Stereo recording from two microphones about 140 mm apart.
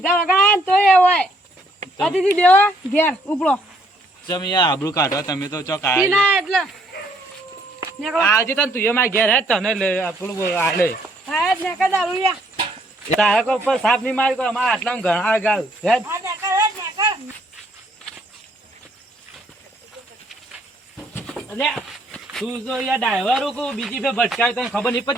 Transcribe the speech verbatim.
ગગા તો એ હોય અતિથી દેવા ઘેર ઉપડો જમિયા આબરૂ કાઢવા તમે તો ચોક આ ના એટલે આજે તને તું એમાં ઘેર હે તને લે આપણું આ લે હા ને કા દારૂયા એ તારે કો ઉપર સાપ ની મારી કો અમાર આટલા ઘણા ગાલ હે આ ને કર ને કર અલે તું જો યા ડ્રાઈવર કો બીજી ફે ભટકાય તને ખબર નહીં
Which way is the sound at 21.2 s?
5° left (ahead or behind).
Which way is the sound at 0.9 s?
10° left (ahead or behind).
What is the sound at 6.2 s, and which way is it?
Speech, centre (ahead or behind).